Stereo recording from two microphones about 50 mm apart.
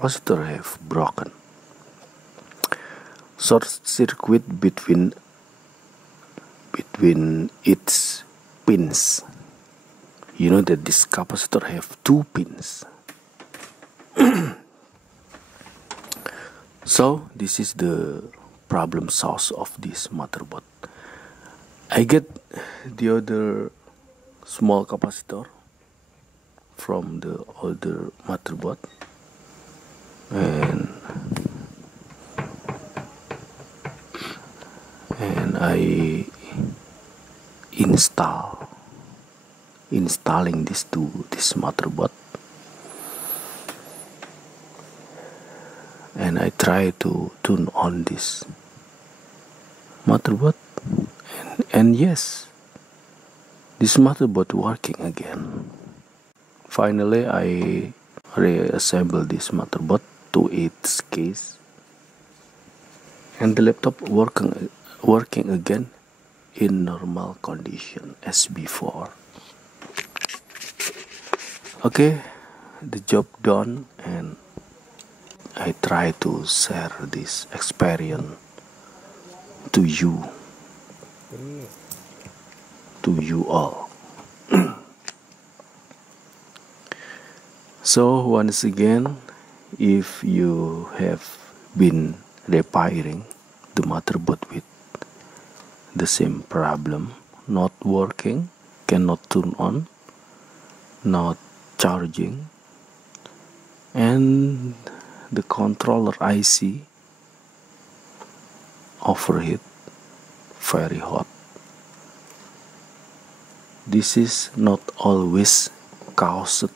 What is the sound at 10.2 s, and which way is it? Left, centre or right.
Speech, centre.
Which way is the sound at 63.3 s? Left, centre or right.
Centre.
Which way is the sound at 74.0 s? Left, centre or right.
Left.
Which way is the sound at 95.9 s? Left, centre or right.
Centre.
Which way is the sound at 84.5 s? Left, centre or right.
Left.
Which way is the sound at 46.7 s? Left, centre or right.
Centre.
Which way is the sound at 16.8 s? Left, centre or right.
Centre.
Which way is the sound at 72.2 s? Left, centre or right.
Left.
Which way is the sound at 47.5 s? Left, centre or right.
Centre.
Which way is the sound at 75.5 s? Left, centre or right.
Left.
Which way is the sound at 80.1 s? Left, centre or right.
Centre.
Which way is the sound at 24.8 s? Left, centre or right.
Right.